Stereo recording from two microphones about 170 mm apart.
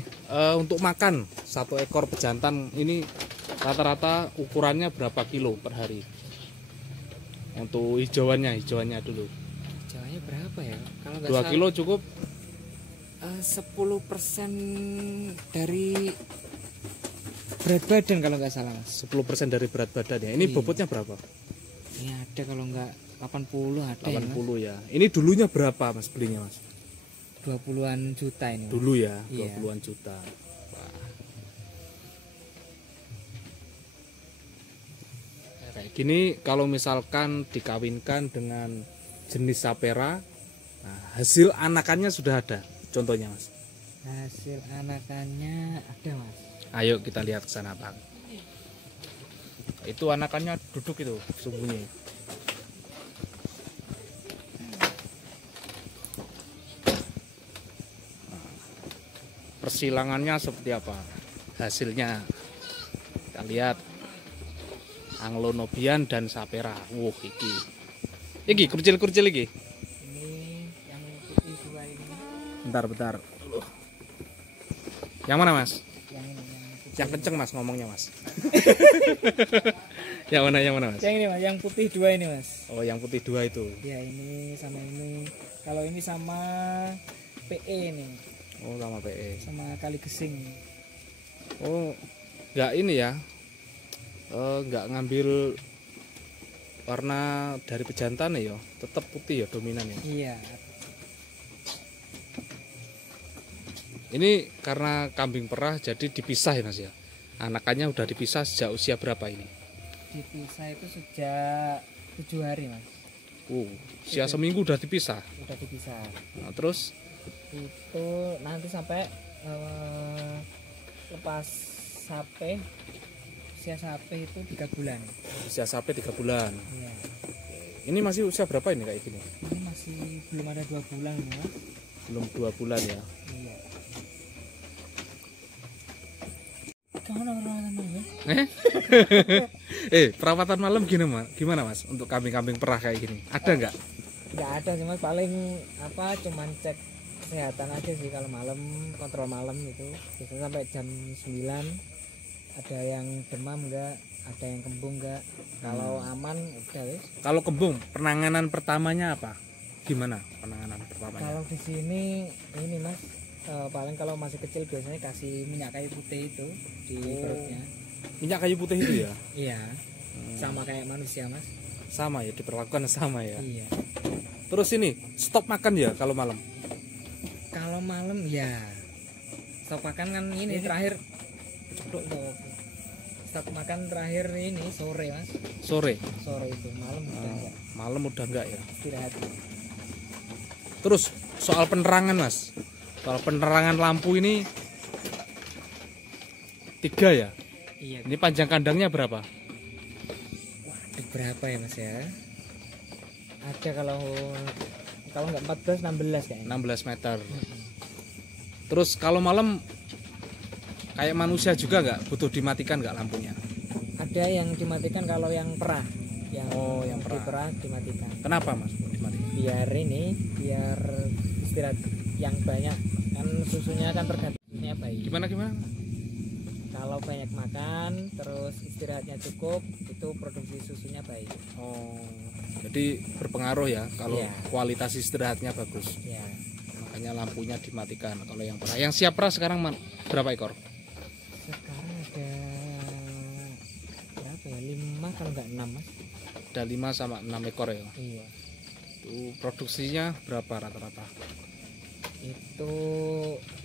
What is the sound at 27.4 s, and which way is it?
Speech, 70° right (ahead or behind).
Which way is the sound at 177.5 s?
75° right (ahead or behind).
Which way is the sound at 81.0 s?
85° right.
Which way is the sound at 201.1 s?
65° right (ahead or behind).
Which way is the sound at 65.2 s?
15° left (ahead or behind).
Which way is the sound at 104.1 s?
5° left (ahead or behind).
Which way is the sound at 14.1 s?
30° right (ahead or behind).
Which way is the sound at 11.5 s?
15° left (ahead or behind).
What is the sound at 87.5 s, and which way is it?
Speech, 90° right.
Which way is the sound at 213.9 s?
35° right (ahead or behind).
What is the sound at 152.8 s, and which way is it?
Speech, 30° right (ahead or behind).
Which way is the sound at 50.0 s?
5° left (ahead or behind).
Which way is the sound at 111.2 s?
45° right (ahead or behind).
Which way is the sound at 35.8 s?
20° left (ahead or behind).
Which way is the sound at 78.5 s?
85° right.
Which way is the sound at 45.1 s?
75° right (ahead or behind).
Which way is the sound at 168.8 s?
90° right.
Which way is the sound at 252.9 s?
35° right (ahead or behind).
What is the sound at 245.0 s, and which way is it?
Speech, 35° right (ahead or behind).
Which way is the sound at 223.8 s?
25° right (ahead or behind).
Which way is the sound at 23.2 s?
55° right (ahead or behind).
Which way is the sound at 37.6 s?
30° left (ahead or behind).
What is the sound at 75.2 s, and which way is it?
A man's voice, 15° left (ahead or behind).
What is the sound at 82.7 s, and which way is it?
Speech, 20° left (ahead or behind).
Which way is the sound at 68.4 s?
5° right (ahead or behind).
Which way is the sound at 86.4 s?
80° right.